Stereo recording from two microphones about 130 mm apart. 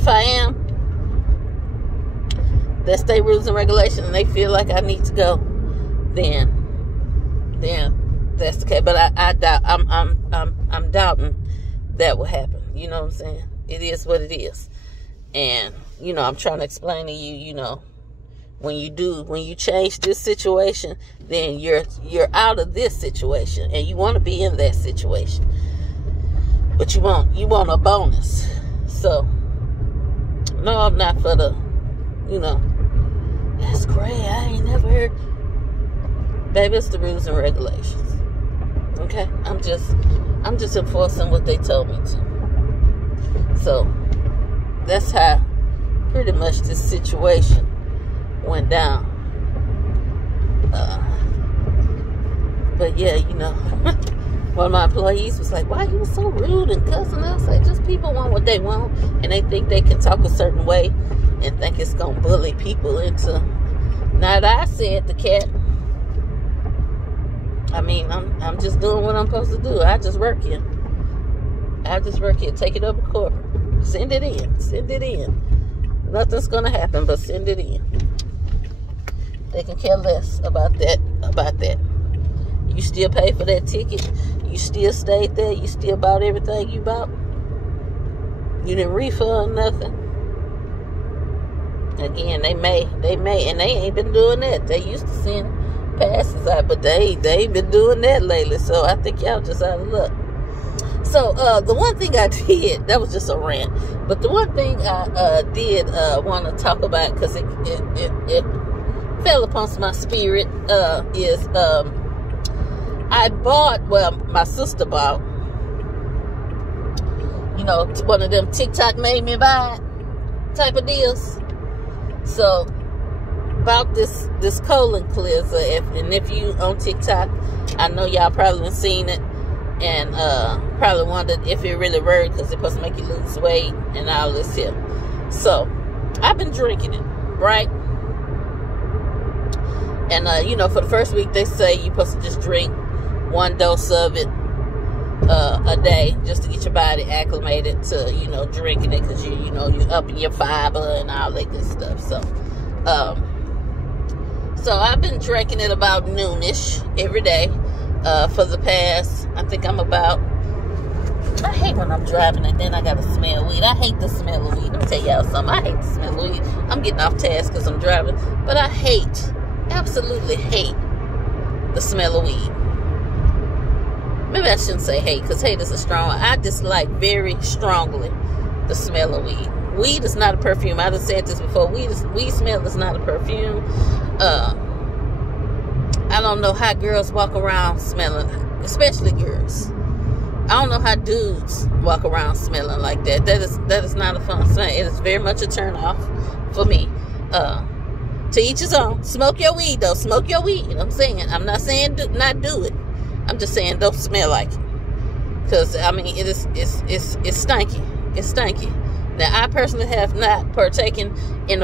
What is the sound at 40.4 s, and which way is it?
Speech, 10° left (ahead or behind).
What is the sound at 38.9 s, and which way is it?
Speech, 5° left (ahead or behind).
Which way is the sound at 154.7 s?
Centre (ahead or behind).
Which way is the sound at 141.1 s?
10° left (ahead or behind).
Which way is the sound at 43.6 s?
10° left (ahead or behind).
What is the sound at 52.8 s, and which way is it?
Speech, 10° left (ahead or behind).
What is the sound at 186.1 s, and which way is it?
Speech, 5° left (ahead or behind).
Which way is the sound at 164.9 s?
5° left (ahead or behind).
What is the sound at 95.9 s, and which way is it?
Speech, 15° left (ahead or behind).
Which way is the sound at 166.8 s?
Centre (ahead or behind).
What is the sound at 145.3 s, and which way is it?
Speech, 10° left (ahead or behind).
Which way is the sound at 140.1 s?
10° left (ahead or behind).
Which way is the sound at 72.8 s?
10° left (ahead or behind).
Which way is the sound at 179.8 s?
15° left (ahead or behind).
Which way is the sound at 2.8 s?
Centre (ahead or behind).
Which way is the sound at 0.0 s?
5° left (ahead or behind).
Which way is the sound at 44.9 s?
10° left (ahead or behind).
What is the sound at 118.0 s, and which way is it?
Speech, 10° left (ahead or behind).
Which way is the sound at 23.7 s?
Centre (ahead or behind).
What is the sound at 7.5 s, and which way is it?
Speech, 15° left (ahead or behind).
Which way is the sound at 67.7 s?
15° left (ahead or behind).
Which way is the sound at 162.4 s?
45° left (ahead or behind).